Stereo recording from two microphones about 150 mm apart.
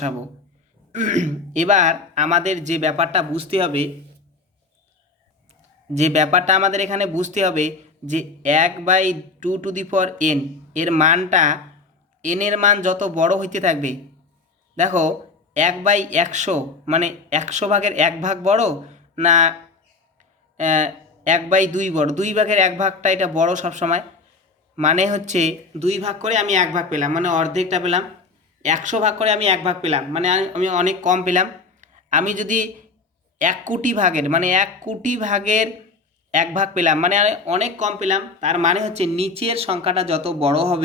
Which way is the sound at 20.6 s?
55° right (ahead or behind).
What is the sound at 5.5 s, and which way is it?
A man's voice, 50° right (ahead or behind).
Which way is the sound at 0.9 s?
55° right (ahead or behind).